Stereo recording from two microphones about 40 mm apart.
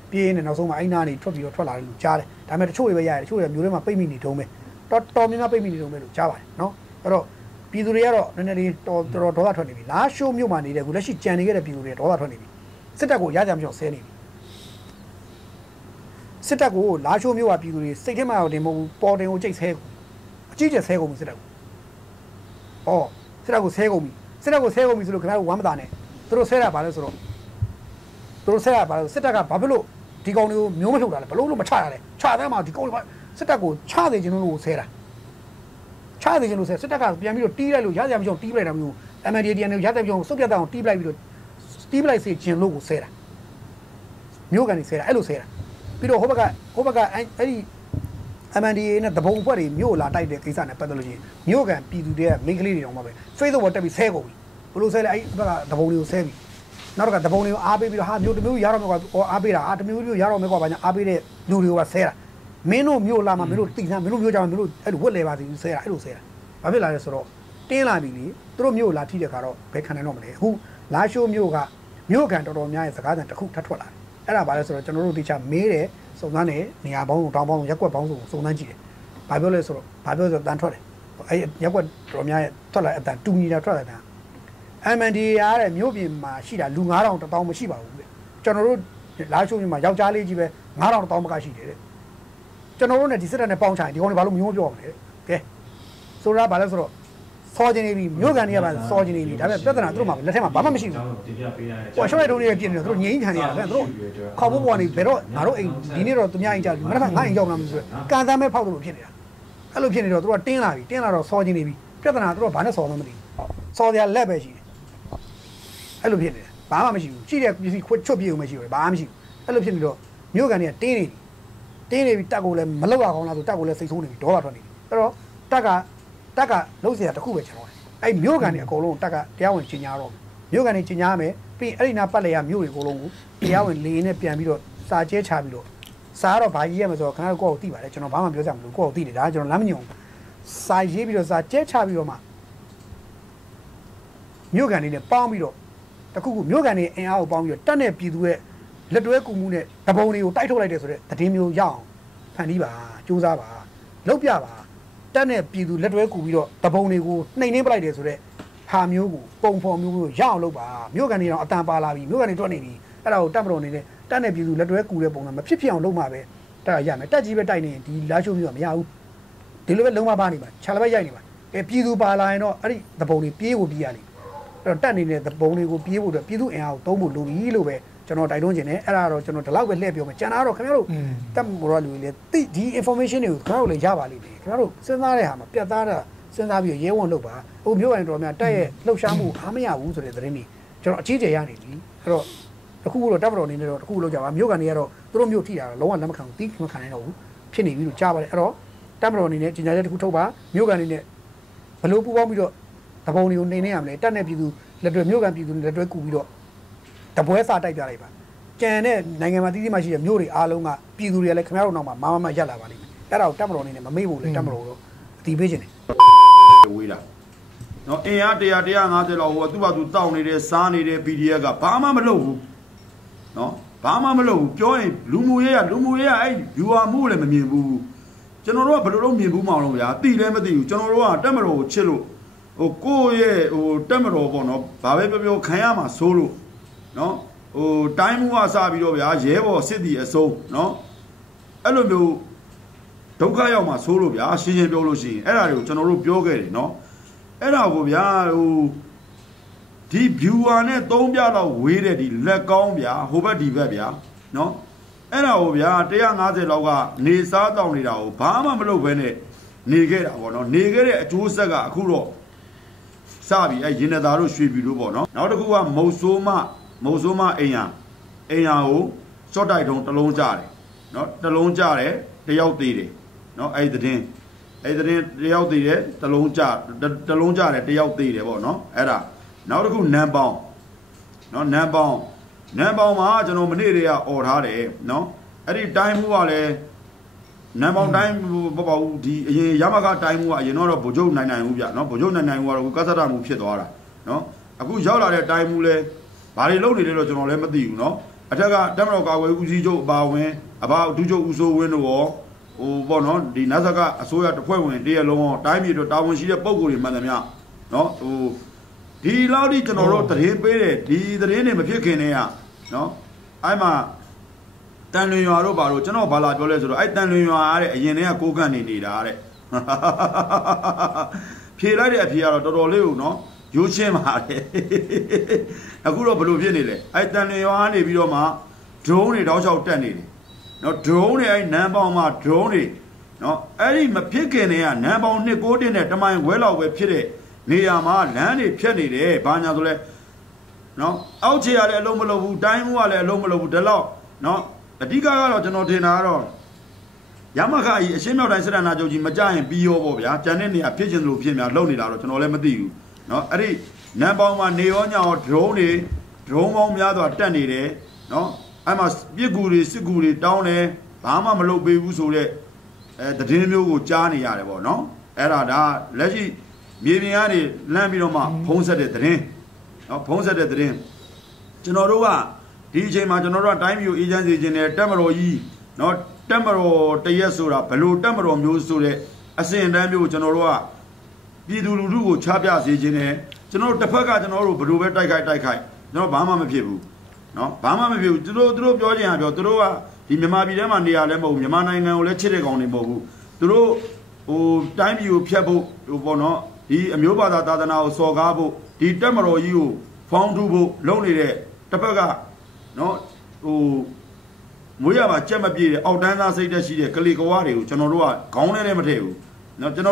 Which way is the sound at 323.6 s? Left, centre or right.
Right.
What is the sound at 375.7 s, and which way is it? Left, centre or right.
A man's voice, centre.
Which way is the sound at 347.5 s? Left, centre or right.
Centre.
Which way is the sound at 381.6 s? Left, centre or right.
Right.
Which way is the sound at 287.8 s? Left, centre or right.
Centre.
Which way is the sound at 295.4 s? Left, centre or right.
Right.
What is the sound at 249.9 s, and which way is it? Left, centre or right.
A man's voice, centre.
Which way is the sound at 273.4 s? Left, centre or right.
Centre.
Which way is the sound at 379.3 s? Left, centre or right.
Right.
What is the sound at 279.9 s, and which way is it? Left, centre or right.
A man's voice, right.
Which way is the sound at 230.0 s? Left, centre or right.
Right.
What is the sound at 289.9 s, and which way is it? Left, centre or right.
A man's voice, centre.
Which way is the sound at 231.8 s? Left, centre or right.
Right.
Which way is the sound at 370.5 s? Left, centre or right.
Centre.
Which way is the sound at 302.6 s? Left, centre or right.
Centre.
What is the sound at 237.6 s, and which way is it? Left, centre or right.
A man's voice, centre.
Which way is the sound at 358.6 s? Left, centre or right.
Centre.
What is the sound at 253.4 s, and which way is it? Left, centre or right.
A man's voice, centre.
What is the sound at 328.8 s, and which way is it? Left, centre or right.
Speech, right.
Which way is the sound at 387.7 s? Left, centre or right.
Right.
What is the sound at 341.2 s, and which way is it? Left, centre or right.
A man's voice, centre.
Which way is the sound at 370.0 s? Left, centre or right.
Right.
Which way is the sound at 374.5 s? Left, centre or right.
Centre.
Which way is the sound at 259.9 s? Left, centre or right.
Right.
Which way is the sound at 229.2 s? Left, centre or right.
Centre.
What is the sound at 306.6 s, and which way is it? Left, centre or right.
A man's voice, centre.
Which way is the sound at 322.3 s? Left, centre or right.
Centre.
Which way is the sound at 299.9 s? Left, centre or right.
Right.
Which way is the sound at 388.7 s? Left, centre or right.
Centre.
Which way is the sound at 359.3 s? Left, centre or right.
Right.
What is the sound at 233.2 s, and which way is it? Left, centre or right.
A man's voice, centre.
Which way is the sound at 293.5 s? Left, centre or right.
Centre.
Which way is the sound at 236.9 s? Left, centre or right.
Centre.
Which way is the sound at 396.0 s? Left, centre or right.
Right.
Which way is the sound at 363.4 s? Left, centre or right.
Right.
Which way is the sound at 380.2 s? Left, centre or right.
Centre.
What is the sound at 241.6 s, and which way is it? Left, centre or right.
Speech, centre.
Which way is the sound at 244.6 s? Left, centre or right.
Centre.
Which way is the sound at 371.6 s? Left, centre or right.
Right.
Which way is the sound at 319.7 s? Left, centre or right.
Right.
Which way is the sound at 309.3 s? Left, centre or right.
Right.